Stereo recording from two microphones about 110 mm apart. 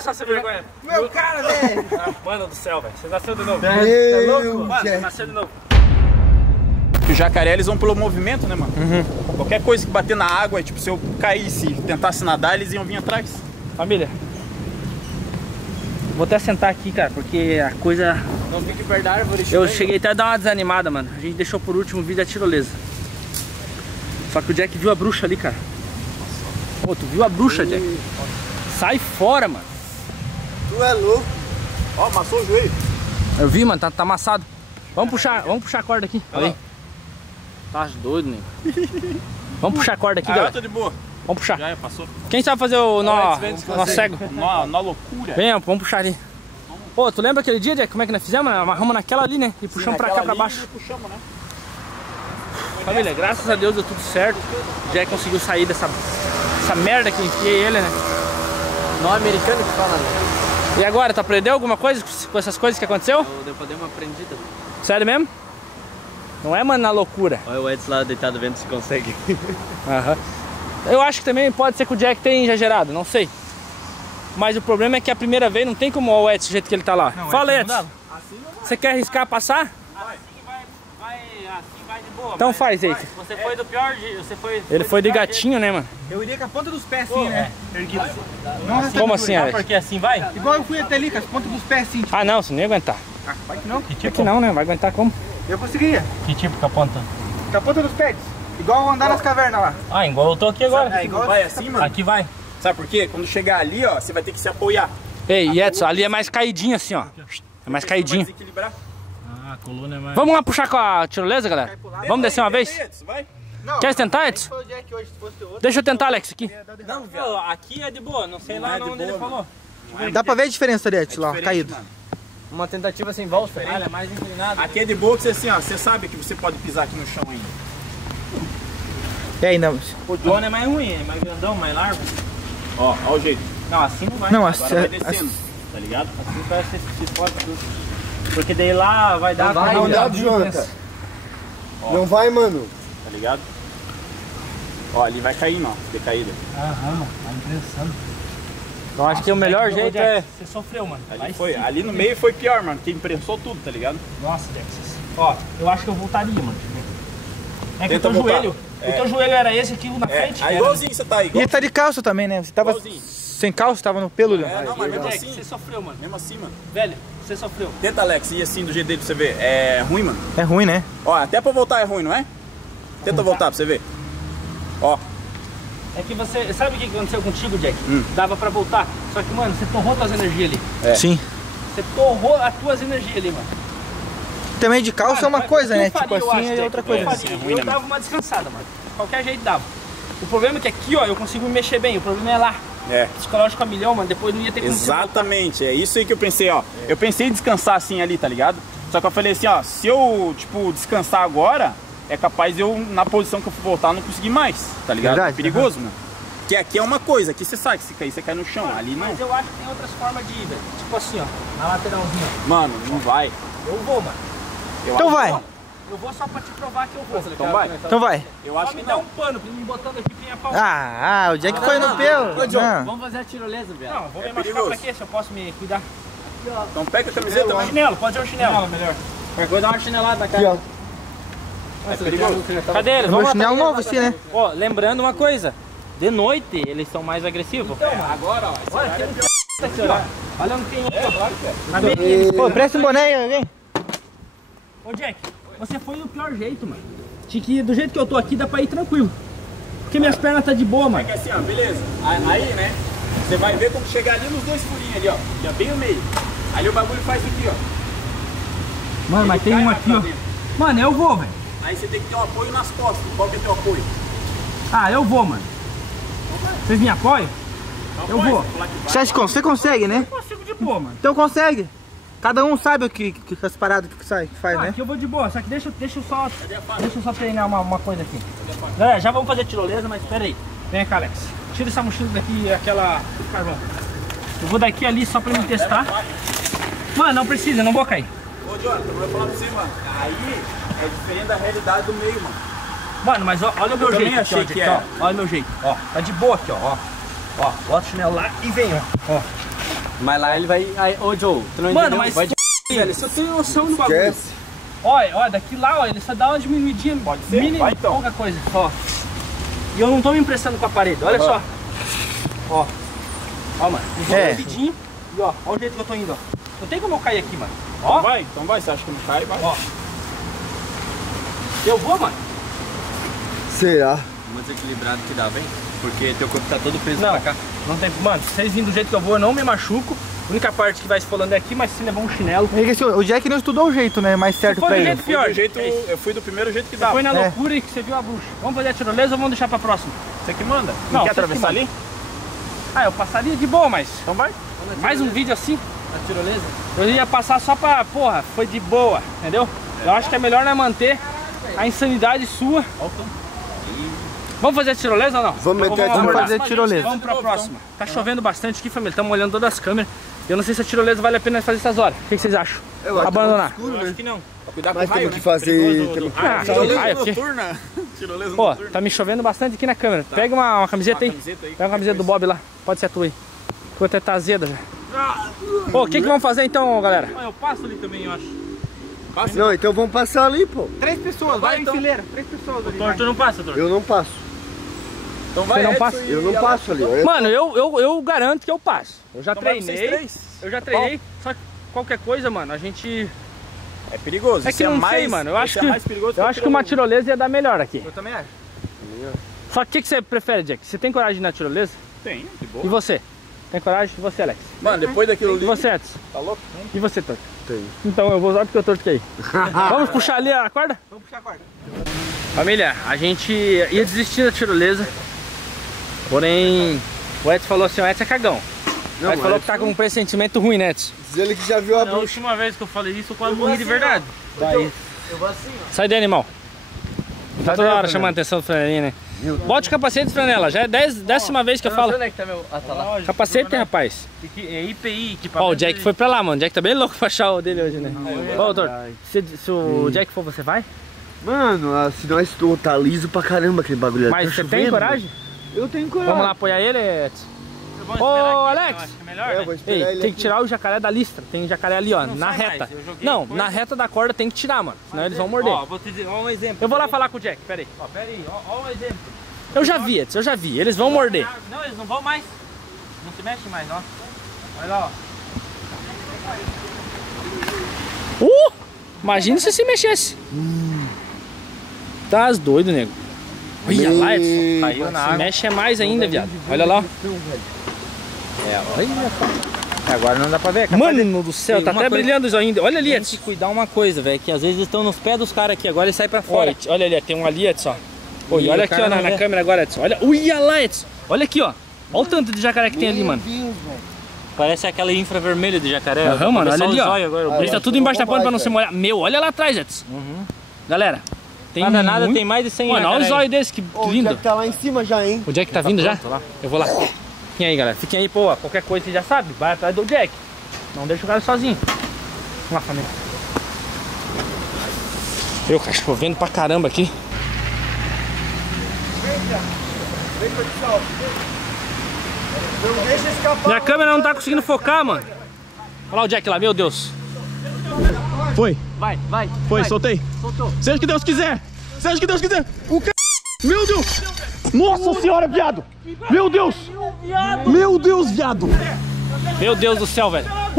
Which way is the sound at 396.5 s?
10° left (ahead or behind).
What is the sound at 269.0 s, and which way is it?
Speech, 10° left (ahead or behind).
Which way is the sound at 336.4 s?
5° right (ahead or behind).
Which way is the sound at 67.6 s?
5° left (ahead or behind).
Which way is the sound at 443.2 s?
5° left (ahead or behind).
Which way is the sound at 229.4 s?
30° left (ahead or behind).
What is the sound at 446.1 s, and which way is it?
Speech, 25° left (ahead or behind).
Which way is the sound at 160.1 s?
35° right (ahead or behind).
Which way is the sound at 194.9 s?
30° right (ahead or behind).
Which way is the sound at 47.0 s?
35° right (ahead or behind).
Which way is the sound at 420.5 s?
10° right (ahead or behind).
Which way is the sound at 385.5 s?
30° right (ahead or behind).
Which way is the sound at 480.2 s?
35° left (ahead or behind).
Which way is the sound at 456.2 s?
35° left (ahead or behind).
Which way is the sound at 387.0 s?
15° right (ahead or behind).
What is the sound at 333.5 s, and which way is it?
Speech, 10° right (ahead or behind).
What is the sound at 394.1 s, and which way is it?
Speech, 30° left (ahead or behind).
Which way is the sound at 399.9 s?
25° right (ahead or behind).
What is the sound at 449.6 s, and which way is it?
Speech, 40° right (ahead or behind).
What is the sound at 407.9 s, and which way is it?
Speech, 35° right (ahead or behind).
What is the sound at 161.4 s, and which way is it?
Speech, centre (ahead or behind).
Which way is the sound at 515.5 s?
Centre (ahead or behind).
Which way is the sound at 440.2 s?
90° left.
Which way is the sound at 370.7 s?
10° left (ahead or behind).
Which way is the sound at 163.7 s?
20° right (ahead or behind).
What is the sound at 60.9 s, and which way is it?
Speech, centre (ahead or behind).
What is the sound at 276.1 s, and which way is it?
Speech, centre (ahead or behind).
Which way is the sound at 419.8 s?
30° right (ahead or behind).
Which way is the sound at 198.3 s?
20° right (ahead or behind).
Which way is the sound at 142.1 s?
30° right (ahead or behind).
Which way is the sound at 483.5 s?
35° left (ahead or behind).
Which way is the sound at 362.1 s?
25° left (ahead or behind).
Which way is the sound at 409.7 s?
25° right (ahead or behind).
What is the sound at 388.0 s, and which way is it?
Speech, 30° right (ahead or behind).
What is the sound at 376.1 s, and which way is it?
Speech, 25° left (ahead or behind).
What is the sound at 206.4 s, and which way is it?
Speech, 35° right (ahead or behind).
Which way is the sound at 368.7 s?
20° left (ahead or behind).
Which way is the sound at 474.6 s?
25° left (ahead or behind).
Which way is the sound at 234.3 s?
35° right (ahead or behind).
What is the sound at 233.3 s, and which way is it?
Speech, 5° left (ahead or behind).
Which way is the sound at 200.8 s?
Centre (ahead or behind).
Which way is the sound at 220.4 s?
Centre (ahead or behind).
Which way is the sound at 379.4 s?
20° left (ahead or behind).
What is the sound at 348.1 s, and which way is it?
Speech, 10° left (ahead or behind).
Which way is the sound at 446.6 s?
25° left (ahead or behind).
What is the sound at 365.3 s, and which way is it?
Speech, 25° left (ahead or behind).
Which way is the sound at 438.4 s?
20° left (ahead or behind).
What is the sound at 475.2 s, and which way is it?
Speech, 5° left (ahead or behind).